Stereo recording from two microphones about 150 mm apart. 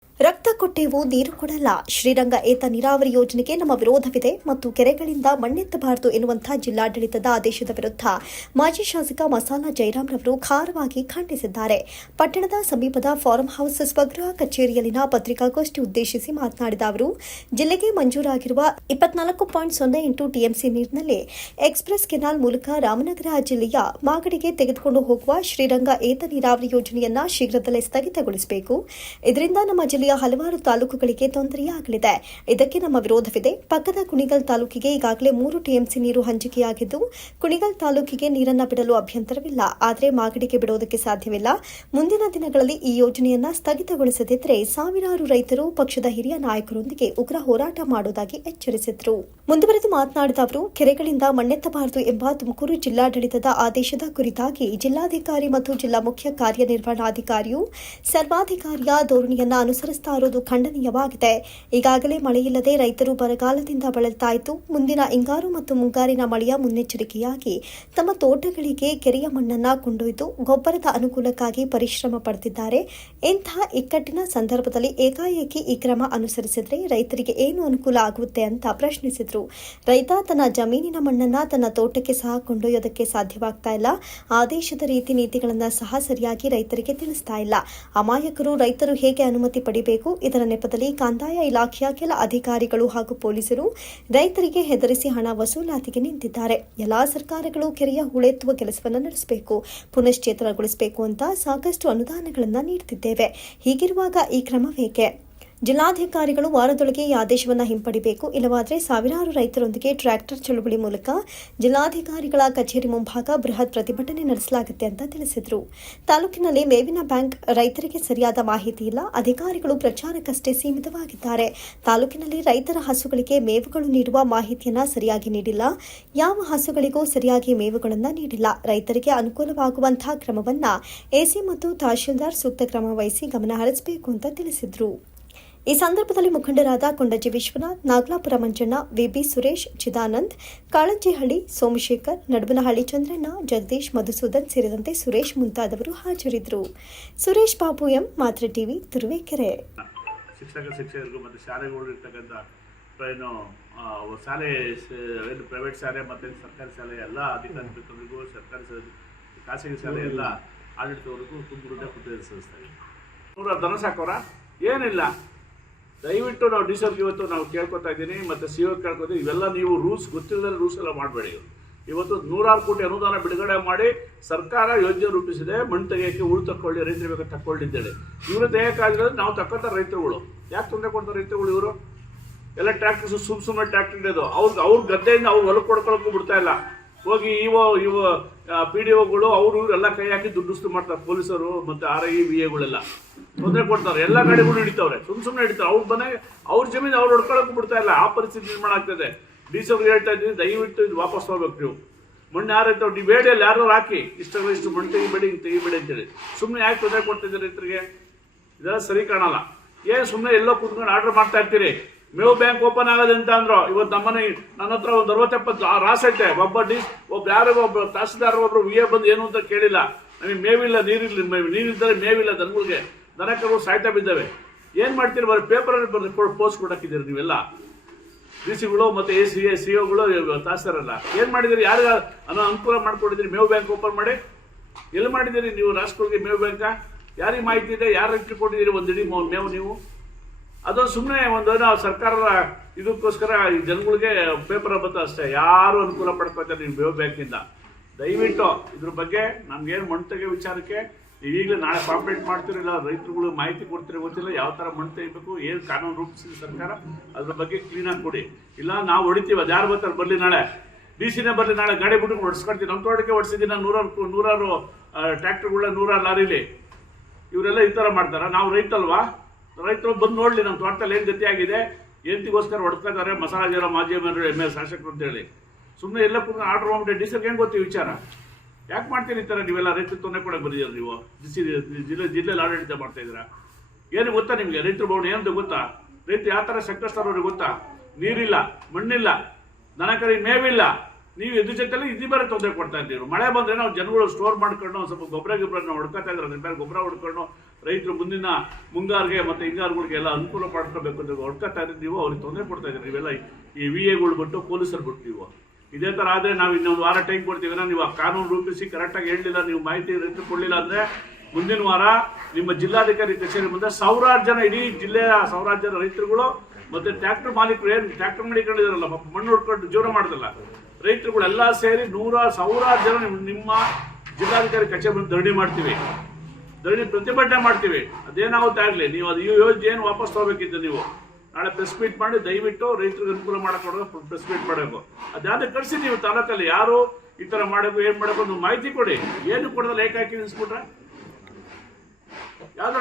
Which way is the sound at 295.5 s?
10° left (ahead or behind).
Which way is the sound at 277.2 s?
10° right (ahead or behind).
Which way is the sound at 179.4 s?
Centre (ahead or behind).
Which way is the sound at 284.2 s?
15° left (ahead or behind).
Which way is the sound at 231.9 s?
10° left (ahead or behind).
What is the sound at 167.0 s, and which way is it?
A man's voice, 5° right (ahead or behind).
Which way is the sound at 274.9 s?
10° left (ahead or behind).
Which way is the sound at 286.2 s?
10° right (ahead or behind).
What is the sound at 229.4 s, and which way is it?
A man's voice, centre (ahead or behind).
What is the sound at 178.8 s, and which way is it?
A man's voice, 15° left (ahead or behind).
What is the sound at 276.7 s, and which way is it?
Speech, 10° left (ahead or behind).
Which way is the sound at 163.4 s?
Centre (ahead or behind).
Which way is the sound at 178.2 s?
15° right (ahead or behind).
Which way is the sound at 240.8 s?
5° right (ahead or behind).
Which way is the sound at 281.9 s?
15° right (ahead or behind).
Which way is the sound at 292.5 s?
5° left (ahead or behind).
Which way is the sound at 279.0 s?
10° left (ahead or behind).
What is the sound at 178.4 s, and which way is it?
A man's voice, centre (ahead or behind).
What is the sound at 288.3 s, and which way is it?
Speech, 15° left (ahead or behind).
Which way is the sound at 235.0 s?
Centre (ahead or behind).